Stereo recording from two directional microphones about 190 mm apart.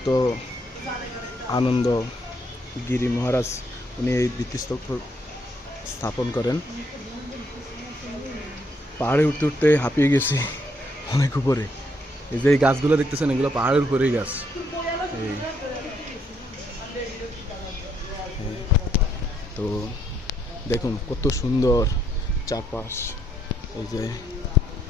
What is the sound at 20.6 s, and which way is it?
Speech, 15° left (ahead or behind).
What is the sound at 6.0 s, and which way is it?
Speech, 15° left (ahead or behind).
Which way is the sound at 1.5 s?
30° left (ahead or behind).